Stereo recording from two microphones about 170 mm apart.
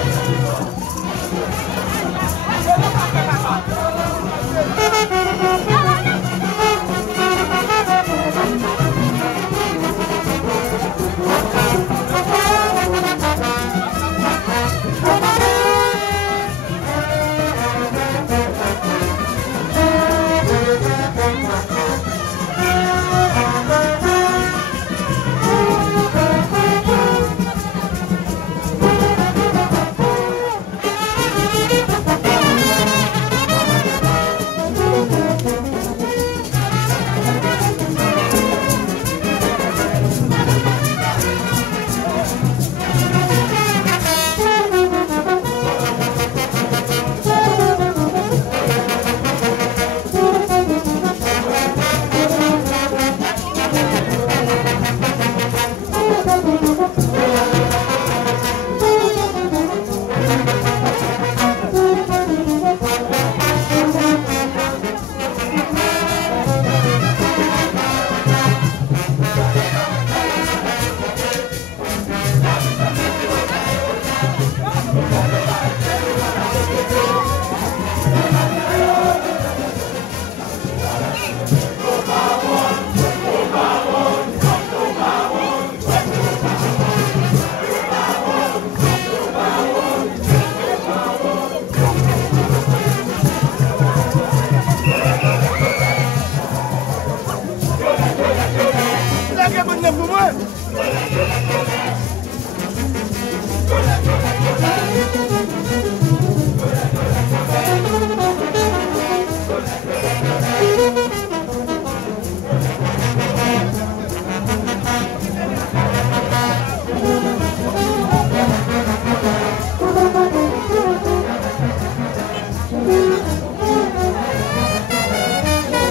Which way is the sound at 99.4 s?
45° right (ahead or behind).